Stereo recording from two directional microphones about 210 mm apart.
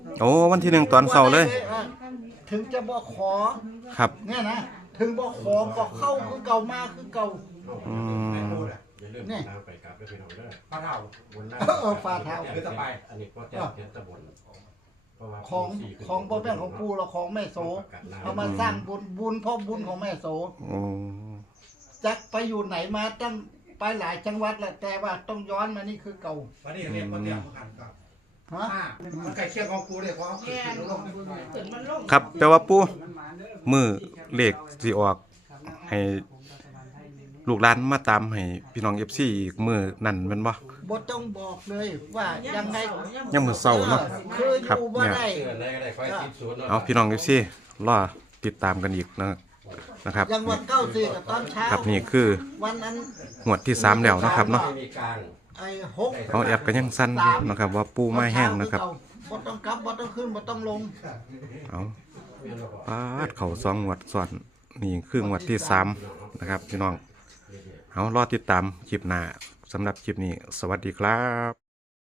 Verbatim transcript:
โอ้วันที่หนึ่งตอนเช้าเลยถึงจะบอกขอครับเนี่ยนะถึงบอกขอก็เข้าคือเก่ามาคือเก่าอืมนี่ไปกลับไปเป็นเอาเด้อฟ้าเท้าบนหน้าเออฟ้าเท้าคือสบายอันนี้ก็แจ้งเขียนตะบนของของบ่แม่นของปู่แล้วของแม่โสเอามาสร้างบุญบุญเพราะบุญของแม่โสจักไปอยู่ไหนมาตั้งไปหลายจังหวัดแหละแต่ว่าต้องย้อนมานี่คือเก่าวันนี้เรียนวันเดียวกันครับฮะมันไก่เคียงของปู่เลยเพราะครับแต่ว่าปู่มือเลขสิออกให้ลูกหลานมาตามให้พี่น้อง เอฟ ซี อีกมื้อนั่นแม่นบ่บ่ต้องบอกเลยว่ายังไงยังมื้อเช้าเนาะครับเนี่ยเอาพี่น้อง เอฟ ซี รอติดตามกันอีกนะนะครับยังวันเก้าสิบกับตอนเช้าครับนี่คือวันนั้นงวดที่สามแล้วนะครับเนาะไอ้หกเอาแอดก็ยังสั้นนะครับว่าปูไม้แห้งนะครับบ่ต้องกลับบ่ต้องขึ้นบ่ต้องลงเอาปาดเข่าสองงวดซ้อนนี่คืองวดที่สามนะครับพี่น้องเอารอติดตามคลิปหน้าสำหรับคลิปนี้สวัสดีครับ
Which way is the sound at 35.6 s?
5° right (ahead or behind).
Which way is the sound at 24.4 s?
5° right (ahead or behind).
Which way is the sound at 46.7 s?
5° right (ahead or behind).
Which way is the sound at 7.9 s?
10° right (ahead or behind).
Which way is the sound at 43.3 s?
15° right (ahead or behind).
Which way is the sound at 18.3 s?
Centre (ahead or behind).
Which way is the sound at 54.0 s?
5° right (ahead or behind).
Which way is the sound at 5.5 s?
5° right (ahead or behind).